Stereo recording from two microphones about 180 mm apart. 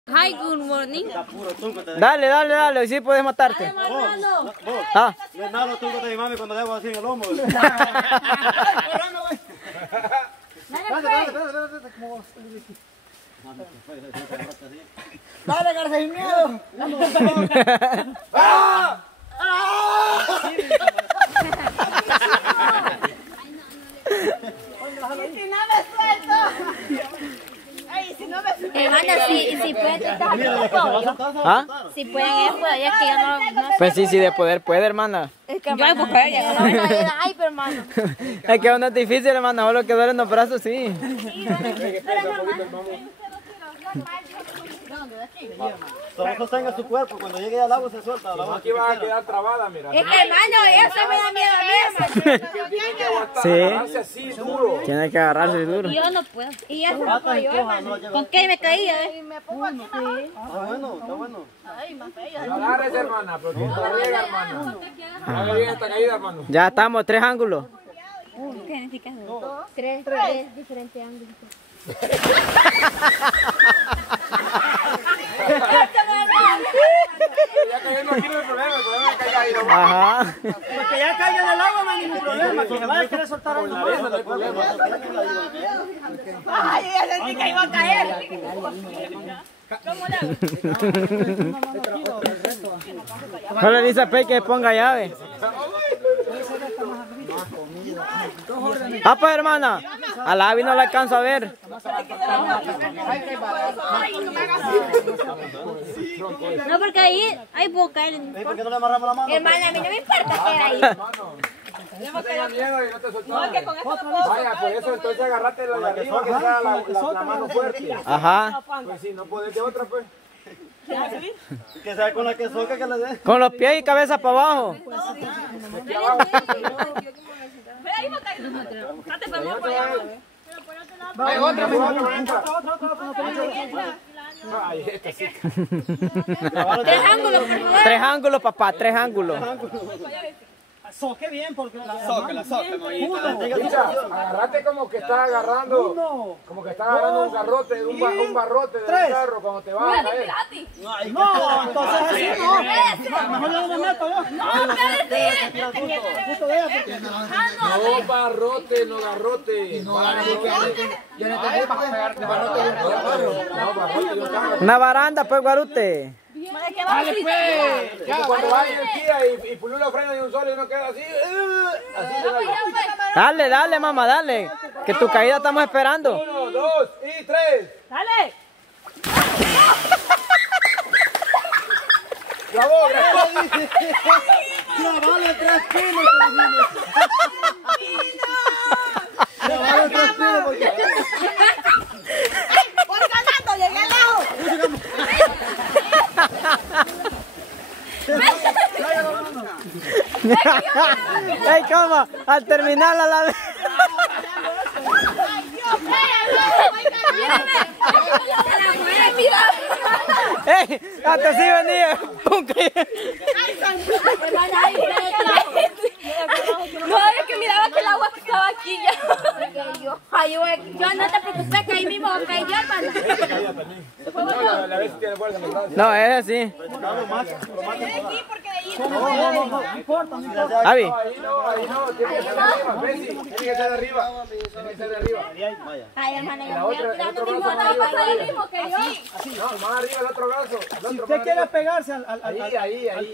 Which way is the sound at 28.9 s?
45° left (ahead or behind).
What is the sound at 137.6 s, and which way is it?
Speech, 65° left (ahead or behind).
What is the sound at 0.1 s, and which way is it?
Speech, 60° left (ahead or behind).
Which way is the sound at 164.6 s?
15° right (ahead or behind).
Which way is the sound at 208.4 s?
55° left (ahead or behind).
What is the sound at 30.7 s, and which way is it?
A woman's voice, 5° left (ahead or behind).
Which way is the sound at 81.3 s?
10° left (ahead or behind).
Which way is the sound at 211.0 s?
15° right (ahead or behind).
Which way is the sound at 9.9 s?
45° right (ahead or behind).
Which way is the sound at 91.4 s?
35° left (ahead or behind).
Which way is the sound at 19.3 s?
5° left (ahead or behind).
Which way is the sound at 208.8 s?
40° left (ahead or behind).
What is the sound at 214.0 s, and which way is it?
Speech, 25° left (ahead or behind).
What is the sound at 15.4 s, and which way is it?
A man's voice, 5° right (ahead or behind).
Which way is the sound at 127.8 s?
15° left (ahead or behind).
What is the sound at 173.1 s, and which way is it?
Speech, 5° right (ahead or behind).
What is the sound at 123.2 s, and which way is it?
A man's voice, 5° right (ahead or behind).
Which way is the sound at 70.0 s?
Centre (ahead or behind).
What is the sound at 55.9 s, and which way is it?
Speech, 45° left (ahead or behind).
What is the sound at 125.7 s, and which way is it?
A man's voice, 5° right (ahead or behind).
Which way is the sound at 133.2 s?
5° left (ahead or behind).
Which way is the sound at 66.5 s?
5° right (ahead or behind).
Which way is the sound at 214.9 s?
10° right (ahead or behind).